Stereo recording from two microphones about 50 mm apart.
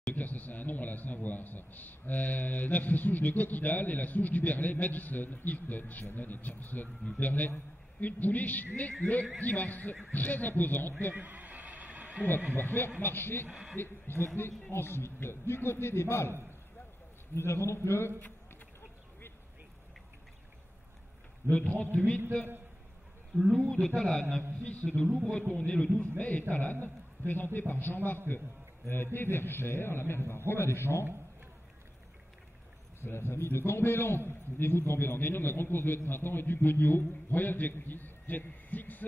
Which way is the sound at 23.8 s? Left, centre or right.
Centre.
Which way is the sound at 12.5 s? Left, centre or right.
Left.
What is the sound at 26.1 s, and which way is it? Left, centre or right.
A man's voice, left.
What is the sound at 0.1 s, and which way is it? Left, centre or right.
A man's voice, left.